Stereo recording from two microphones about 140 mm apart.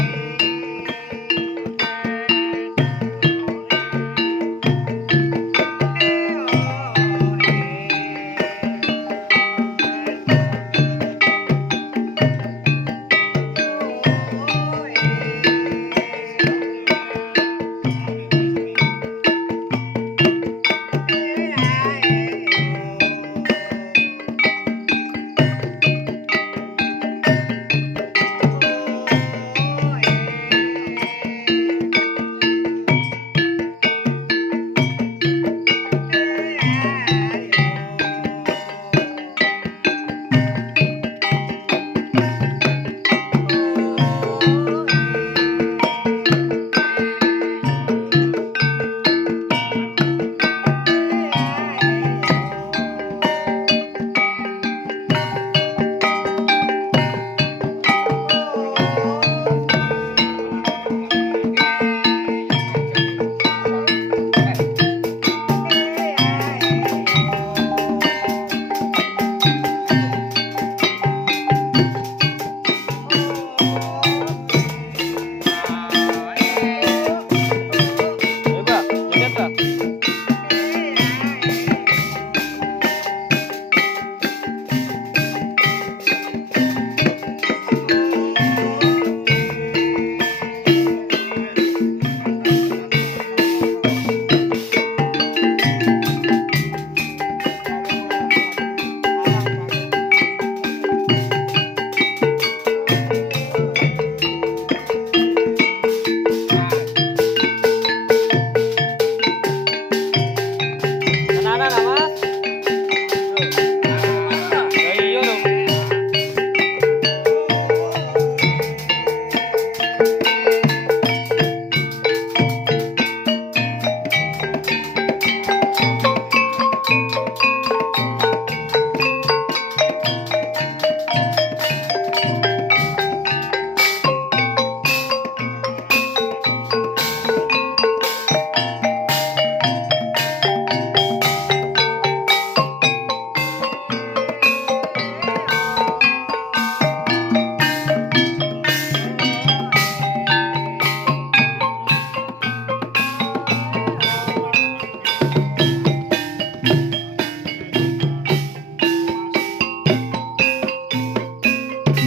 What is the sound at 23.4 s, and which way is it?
Music, 75° left (ahead or behind).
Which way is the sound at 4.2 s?
45° left (ahead or behind).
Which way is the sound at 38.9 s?
50° left (ahead or behind).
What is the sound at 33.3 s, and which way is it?
Music, 90° left.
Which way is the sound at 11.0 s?
85° left.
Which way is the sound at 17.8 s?
70° left (ahead or behind).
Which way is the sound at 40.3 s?
90° left.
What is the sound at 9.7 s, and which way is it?
Music, 50° left (ahead or behind).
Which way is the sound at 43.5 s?
30° right (ahead or behind).